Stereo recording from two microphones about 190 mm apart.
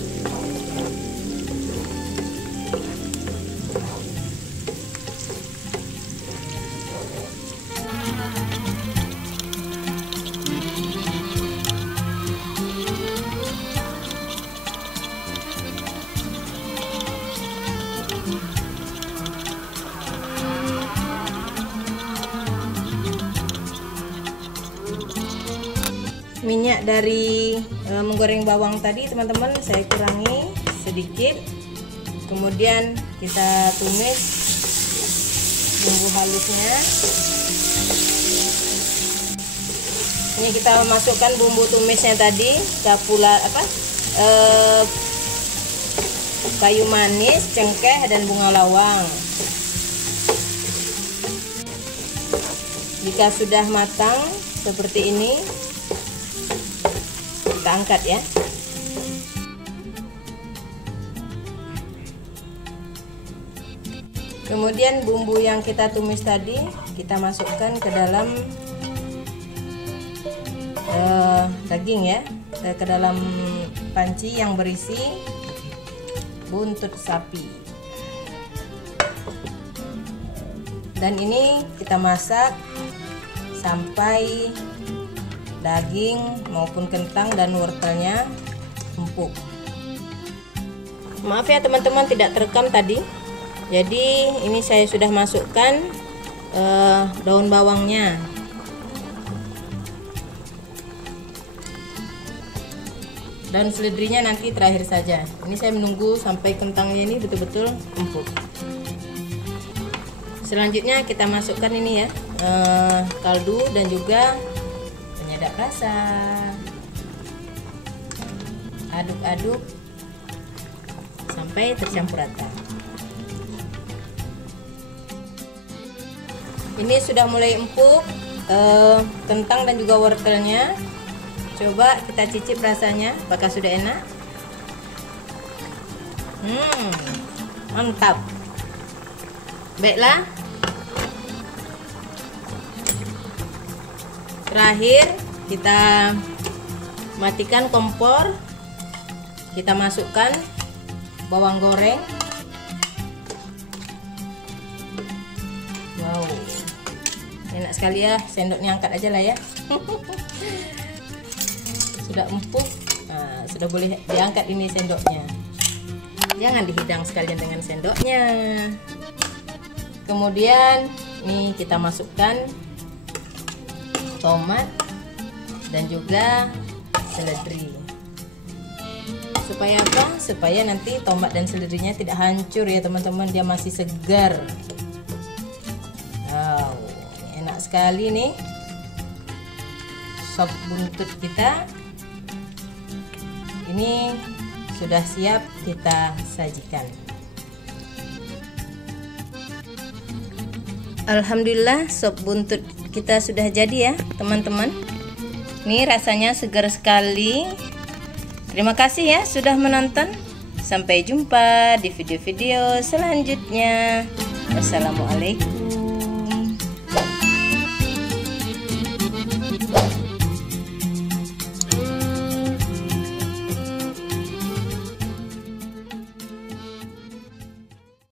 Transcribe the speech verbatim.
Minyak dari e, menggoreng bawang tadi teman-teman saya kurangi sedikit, kemudian kita tumis bumbu halusnya. Ini kita masukkan bumbu tumisnya tadi, kapula apa e, kayu manis, cengkeh dan bunga lawang. Jika sudah matang seperti ini, kita angkat ya. Kemudian bumbu yang kita tumis tadi kita masukkan ke dalam uh, daging ya, ke dalam panci yang berisi buntut sapi. Dan ini kita masak sampai daging maupun kentang dan wortelnya empuk. Maaf ya teman-teman tidak terekam tadi. Jadi ini saya sudah masukkan uh, daun bawangnya. Dan seledrinya nanti terakhir saja. Ini saya menunggu sampai kentangnya ini betul-betul empuk. Selanjutnya kita masukkan ini ya, uh, kaldu dan juga penyedap rasa. Aduk-aduk sampai tercampur rata. Ini sudah mulai empuk eh, kentang dan juga wortelnya. Coba kita cicip rasanya, apakah sudah enak? Hmm, mantap. Baiklah. Terakhir kita matikan kompor, kita masukkan bawang goreng. Wow, enak sekali ya, sendoknya angkat aja lah ya. Sudah empuk, nah, sudah boleh diangkat ini sendoknya. Jangan dihidang sekalian dengan sendoknya. Kemudian nih kita masukkan tomat dan juga seledri. Supaya apa? Supaya nanti tomat dan seledrinya tidak hancur ya teman-teman, dia masih segar. Wow, enak sekali nih sop buntut kita. Ini sudah siap kita sajikan. Alhamdulillah sop buntut kita sudah jadi ya teman-teman. Ini rasanya segar sekali. Terima kasih ya sudah menonton. Sampai jumpa di video-video selanjutnya. Wassalamualaikum.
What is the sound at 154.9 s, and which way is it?
Music, centre (ahead or behind).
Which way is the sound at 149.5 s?
50° left (ahead or behind).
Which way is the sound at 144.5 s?
35° left (ahead or behind).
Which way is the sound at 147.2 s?
40° left (ahead or behind).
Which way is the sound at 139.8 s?
40° left (ahead or behind).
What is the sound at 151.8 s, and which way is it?
Music, centre (ahead or behind).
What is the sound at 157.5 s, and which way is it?
A woman's voice, 50° left (ahead or behind).